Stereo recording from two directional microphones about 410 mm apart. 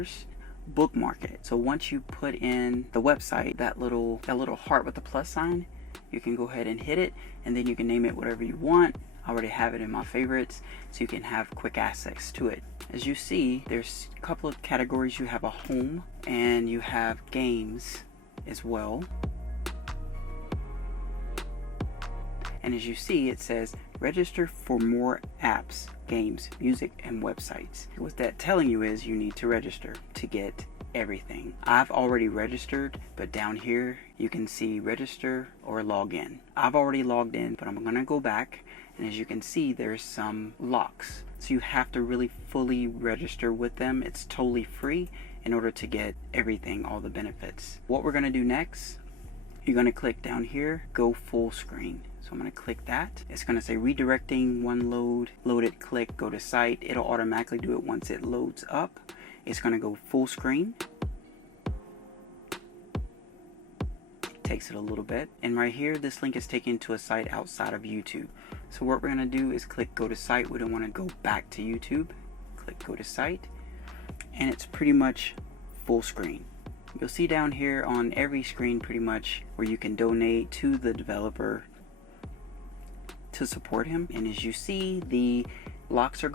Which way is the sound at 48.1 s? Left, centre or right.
Centre.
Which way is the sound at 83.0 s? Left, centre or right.
Centre.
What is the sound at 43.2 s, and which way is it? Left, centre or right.
Speech, centre.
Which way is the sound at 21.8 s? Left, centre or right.
Centre.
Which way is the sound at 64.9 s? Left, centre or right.
Centre.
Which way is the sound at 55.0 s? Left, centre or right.
Centre.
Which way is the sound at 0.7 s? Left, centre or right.
Centre.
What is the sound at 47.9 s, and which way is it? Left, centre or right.
Speech, centre.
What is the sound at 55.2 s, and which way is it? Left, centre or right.
Speech, centre.